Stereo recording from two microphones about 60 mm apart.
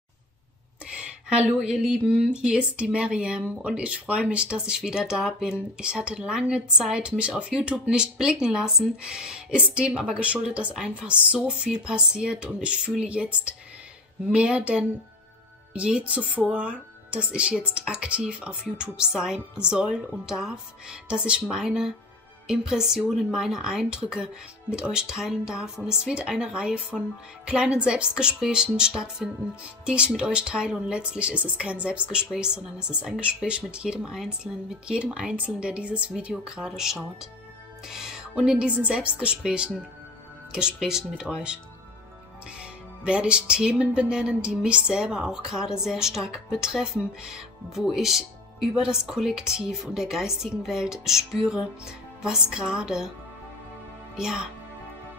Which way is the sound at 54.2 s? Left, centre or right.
Centre.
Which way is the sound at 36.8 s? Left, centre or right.
Centre.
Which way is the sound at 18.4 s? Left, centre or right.
Centre.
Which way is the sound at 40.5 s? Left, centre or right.
Centre.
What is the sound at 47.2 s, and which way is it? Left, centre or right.
Speech, centre.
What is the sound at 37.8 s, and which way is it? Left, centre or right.
A woman's voice, centre.